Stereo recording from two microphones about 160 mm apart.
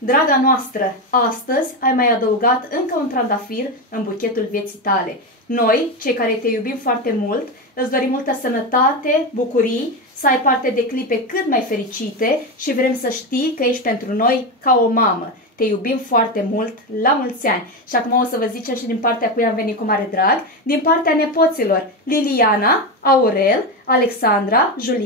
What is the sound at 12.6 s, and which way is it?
A woman's voice, 60° left (ahead or behind).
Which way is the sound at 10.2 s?
60° left (ahead or behind).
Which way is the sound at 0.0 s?
60° left (ahead or behind).